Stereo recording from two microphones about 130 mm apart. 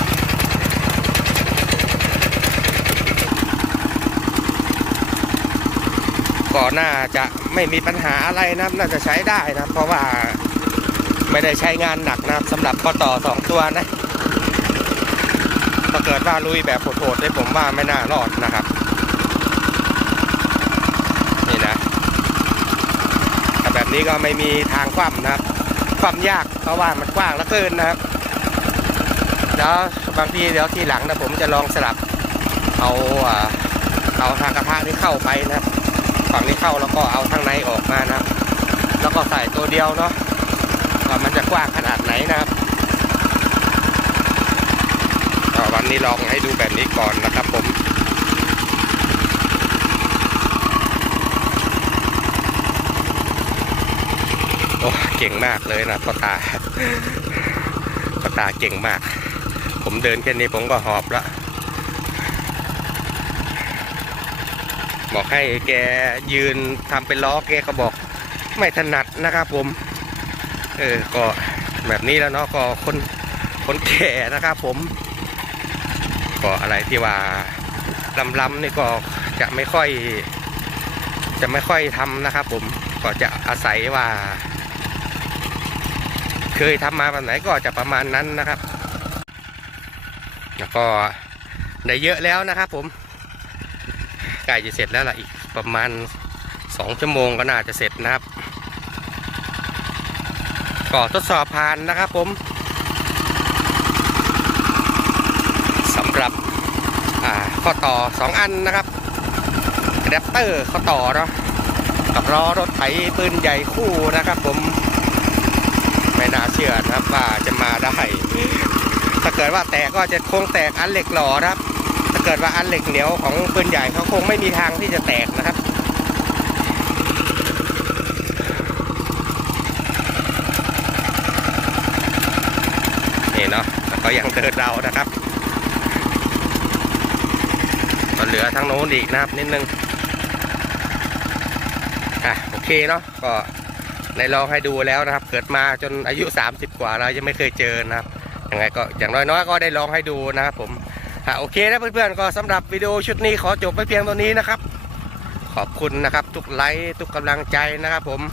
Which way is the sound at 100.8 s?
5° right (ahead or behind).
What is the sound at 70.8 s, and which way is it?
Speech, 5° right (ahead or behind).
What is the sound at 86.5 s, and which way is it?
Speech, centre (ahead or behind).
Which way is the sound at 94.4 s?
5° right (ahead or behind).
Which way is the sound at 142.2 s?
Centre (ahead or behind).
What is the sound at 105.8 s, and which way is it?
Vehicle, centre (ahead or behind).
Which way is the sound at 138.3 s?
Centre (ahead or behind).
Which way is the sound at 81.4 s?
5° right (ahead or behind).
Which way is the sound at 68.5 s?
5° right (ahead or behind).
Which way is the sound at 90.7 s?
Centre (ahead or behind).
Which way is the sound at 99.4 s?
Centre (ahead or behind).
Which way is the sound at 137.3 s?
80° right.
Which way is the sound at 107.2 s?
Centre (ahead or behind).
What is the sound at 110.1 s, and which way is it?
Speech, 5° right (ahead or behind).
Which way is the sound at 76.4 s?
Centre (ahead or behind).